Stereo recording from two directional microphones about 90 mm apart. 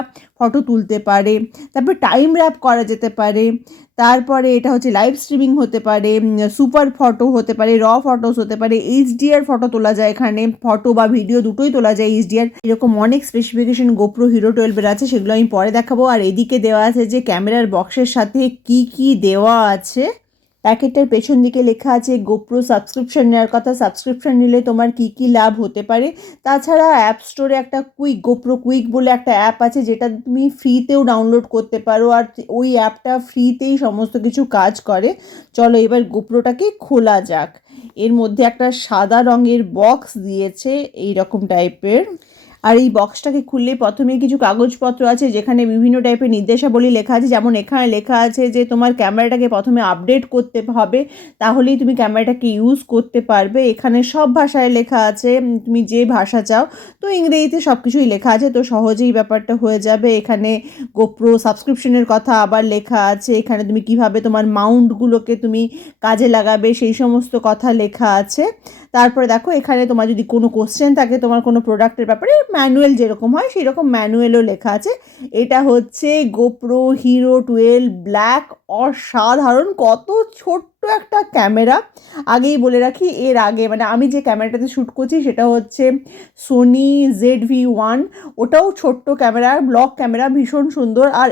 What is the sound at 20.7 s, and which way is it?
Speech, 40° left (ahead or behind).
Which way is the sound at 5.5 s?
45° left (ahead or behind).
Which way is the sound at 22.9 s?
45° left (ahead or behind).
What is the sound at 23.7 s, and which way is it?
Speech, 25° left (ahead or behind).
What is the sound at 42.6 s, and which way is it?
Speech, 35° left (ahead or behind).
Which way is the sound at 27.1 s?
25° left (ahead or behind).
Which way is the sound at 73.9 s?
35° left (ahead or behind).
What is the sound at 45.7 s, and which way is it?
Speech, 20° left (ahead or behind).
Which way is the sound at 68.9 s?
35° left (ahead or behind).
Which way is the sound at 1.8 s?
25° left (ahead or behind).